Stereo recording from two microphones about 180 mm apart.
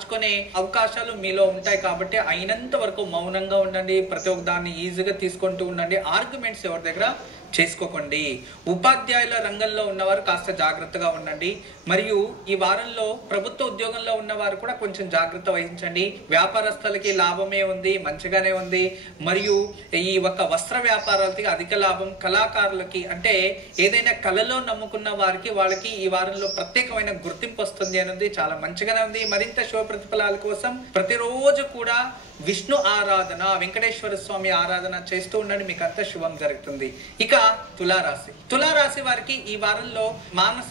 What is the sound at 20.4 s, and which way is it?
A man's voice, 30° right (ahead or behind).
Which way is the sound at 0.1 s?
30° right (ahead or behind).